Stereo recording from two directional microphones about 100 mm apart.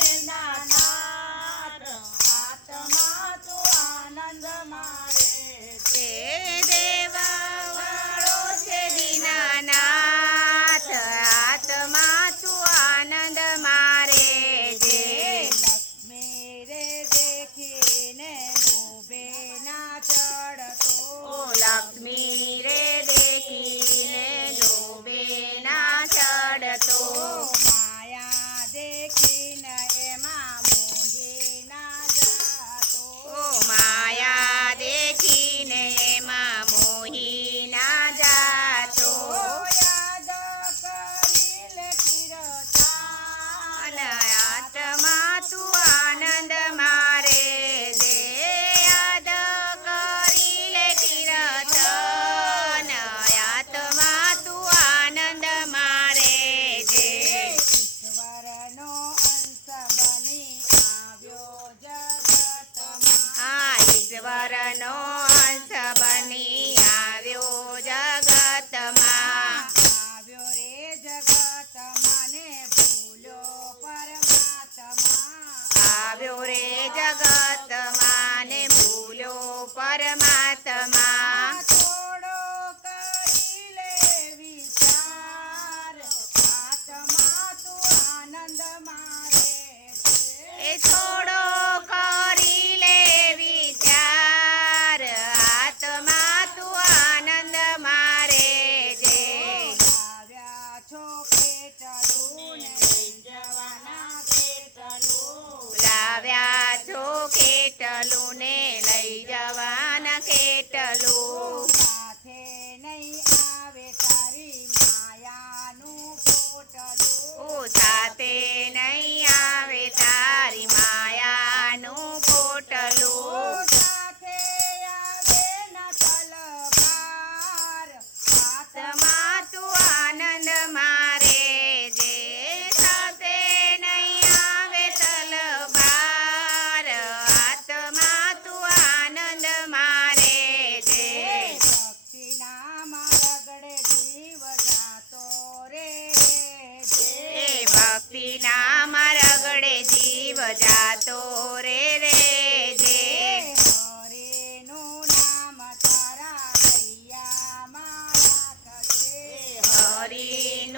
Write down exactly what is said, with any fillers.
નાથ આત્મા તું આનંદ મારે તે દેવા વાળો છે દીનાનાથ આત્મા તું આનંદ મારે જે લક્ષ્મી રે દેખીને લોભે ના ચડતો લક્ષ્મી રે દેખીને લોભે ના ચડતો માયા દેખીને એમાં મોહી ના જાતો માયા દેખીને એમાં મોહી ના જાતો યાદ કરી લે કીર્તન આત્મા તું આનંદ મારે દે યાદ કરી લે કીર્તન આત્મા તું આનંદ મારે જે ઈશ્વરનો અંશ બની આવ્યો જગતમાં ઈશ્વરનો અંશ બની આવ્યો જગતમાં આવ્યો રે જગતમાં ને ભૂલ્યો પરમાત્મા આવ્યો રે જગતમાં ને ભૂલ્યો પરમાત્મા થોડો કરી લે વિચાર આત્મા તું આનંદ મારે એ થોડો કરી લે વિચાર આત્મા તું આનંદ મારે જે આવ્યા છો પેટલું ને જવાના પેટલું લાવ્યા છો કેટલું ને લઈ જવાના કેટલું સાથે નહીં આવે તારી માયાનું પોટલું સાથે નહીં આવે તારી માયાનું પોટલું સાથે આવે ન તલવાર આત્મા તું આનંદ મારે જે સાથે નહીં આવે તલવાર આત્મા તું આનંદ મારે જે ભક્તિના માર્ગડે જીવ જાતો રે જે ભક્તિના માર્ગડે જીવ જાતો રે રે જે હરેનું નામ તારા હૈયામાં રાખજે હરિનું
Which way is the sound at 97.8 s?
20° left (ahead or behind).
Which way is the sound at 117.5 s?
15° left (ahead or behind).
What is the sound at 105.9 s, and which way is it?
Music, 15° left (ahead or behind).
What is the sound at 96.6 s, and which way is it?
Music, 25° left (ahead or behind).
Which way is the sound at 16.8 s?
10° left (ahead or behind).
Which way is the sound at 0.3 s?
35° left (ahead or behind).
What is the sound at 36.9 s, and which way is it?
Music, 15° left (ahead or behind).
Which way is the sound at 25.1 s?
25° left (ahead or behind).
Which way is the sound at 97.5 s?
10° left (ahead or behind).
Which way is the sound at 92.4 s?
25° left (ahead or behind).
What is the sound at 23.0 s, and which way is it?
Music, 30° left (ahead or behind).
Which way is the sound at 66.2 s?
20° left (ahead or behind).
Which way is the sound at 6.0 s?
5° left (ahead or behind).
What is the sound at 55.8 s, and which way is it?
Music, 5° right (ahead or behind).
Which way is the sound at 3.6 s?
15° left (ahead or behind).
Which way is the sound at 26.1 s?
25° left (ahead or behind).